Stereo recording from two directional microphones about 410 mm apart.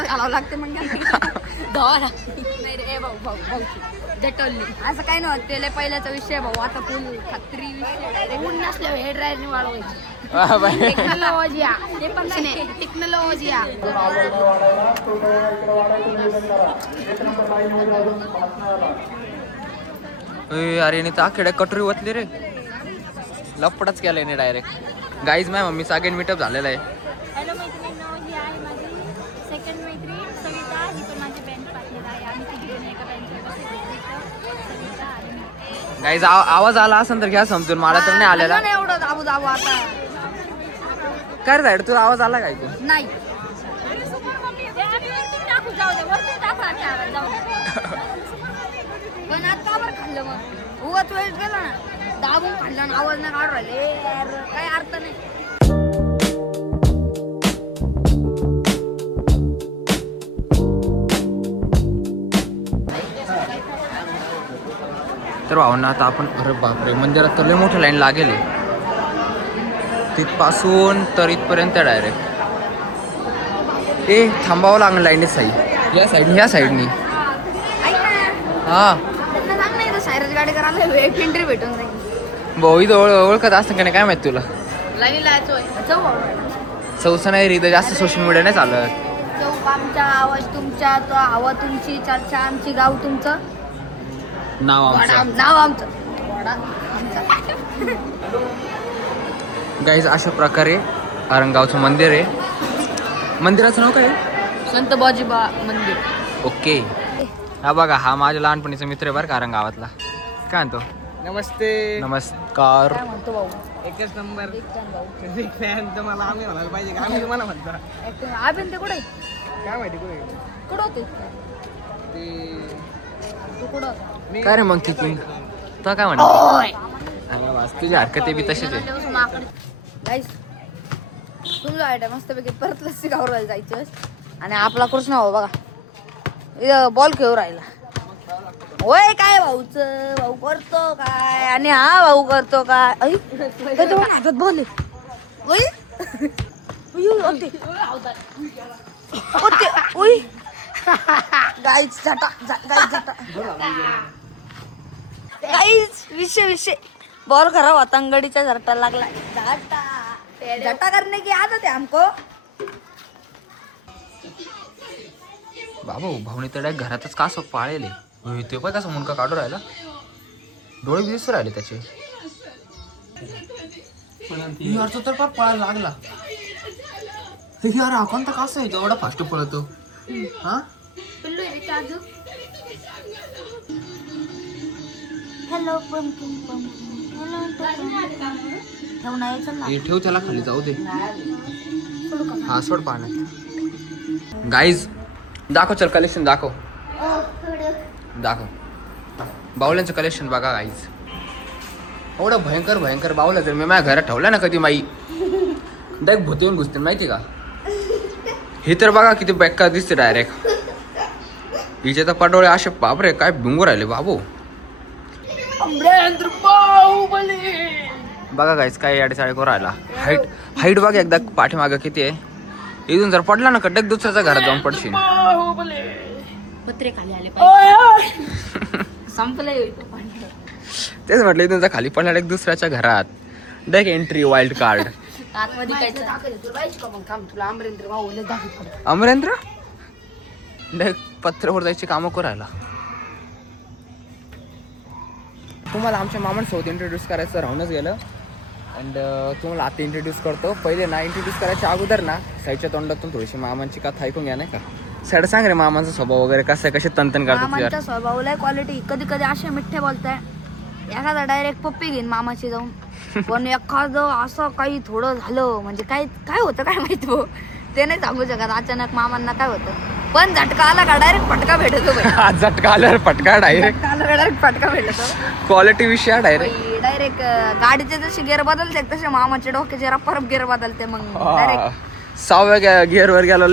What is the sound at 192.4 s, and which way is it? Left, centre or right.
A man's voice, centre.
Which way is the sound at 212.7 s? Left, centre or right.
Centre.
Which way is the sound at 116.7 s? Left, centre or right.
Centre.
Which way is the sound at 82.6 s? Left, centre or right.
Centre.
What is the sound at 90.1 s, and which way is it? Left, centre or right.
Speech, centre.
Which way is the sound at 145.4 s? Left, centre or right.
Centre.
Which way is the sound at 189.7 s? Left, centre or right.
Centre.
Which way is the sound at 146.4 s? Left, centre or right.
Centre.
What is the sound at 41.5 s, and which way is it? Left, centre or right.
Speech, centre.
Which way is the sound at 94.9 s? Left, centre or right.
Centre.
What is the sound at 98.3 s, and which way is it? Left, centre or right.
A man's voice, centre.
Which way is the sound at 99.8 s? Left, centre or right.
Centre.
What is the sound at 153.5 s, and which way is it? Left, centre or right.
Speech, centre.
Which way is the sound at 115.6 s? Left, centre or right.
Right.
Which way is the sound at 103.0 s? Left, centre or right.
Centre.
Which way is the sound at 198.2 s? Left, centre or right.
Centre.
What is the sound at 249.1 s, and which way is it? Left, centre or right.
Speech, centre.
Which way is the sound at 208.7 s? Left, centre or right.
Centre.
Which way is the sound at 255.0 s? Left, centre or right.
Centre.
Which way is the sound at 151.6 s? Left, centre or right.
Centre.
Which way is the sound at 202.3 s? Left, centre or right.
Centre.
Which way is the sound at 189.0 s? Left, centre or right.
Centre.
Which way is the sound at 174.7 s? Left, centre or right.
Centre.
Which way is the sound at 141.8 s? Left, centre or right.
Centre.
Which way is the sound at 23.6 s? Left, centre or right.
Centre.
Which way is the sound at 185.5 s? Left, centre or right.
Centre.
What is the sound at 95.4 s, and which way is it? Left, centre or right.
A man's voice, centre.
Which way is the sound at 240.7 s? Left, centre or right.
Centre.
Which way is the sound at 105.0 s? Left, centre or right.
Centre.